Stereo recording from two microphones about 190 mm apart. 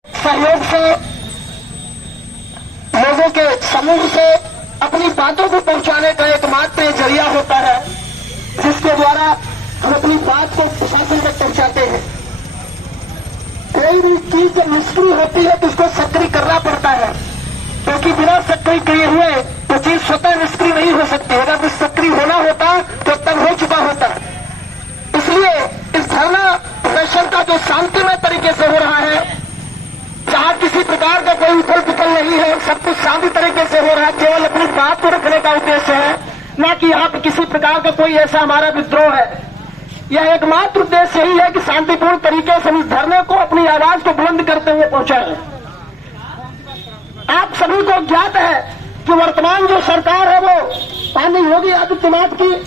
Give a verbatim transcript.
सहयोग से, लोगों के समूह से अपनी बातों को पहुंचाने का एकमात्र जरिया होता है, जिसके द्वारा हम अपनी बात को प्रशासन तक पहुंचाते हैं। कोई भी चीज जब निष्क्रिय होती है तो उसको सक्रिय करना पड़ता है, क्योंकि बिना सक्रिय किए हुए तो चीज स्वतः निष्क्रिय नहीं हो सकती। अगर कुछ सक्रिय होना होता तो तब हो चुका होता। इसलिए इस धरना प्रदर्शन का जो शांतिमय तरीके से हो रहा है, जहां किसी प्रकार का कोई उथल पुथल नहीं है, सब कुछ शांति तरीके से हो रहा है, केवल अपनी बात को रखने का उद्देश्य है, न कि यहाँ पर किसी प्रकार का कोई ऐसा हमारा विद्रोह है। यह एकमात्र उद्देश्य यही है कि शांतिपूर्ण तरीके से इस धरने को, अपनी आवाज को बुलंद करते हुए पहुंचाएं। आप सभी को ज्ञात है कि वर्तमान जो सरकार है वो माननीय योगी आदित्यनाथ की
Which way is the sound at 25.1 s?
15° left (ahead or behind).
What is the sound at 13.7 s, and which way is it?
Speech, 35° right (ahead or behind).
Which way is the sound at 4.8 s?
15° left (ahead or behind).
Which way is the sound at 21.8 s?
15° left (ahead or behind).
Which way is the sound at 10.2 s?
35° right (ahead or behind).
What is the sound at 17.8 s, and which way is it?
Speech, centre (ahead or behind).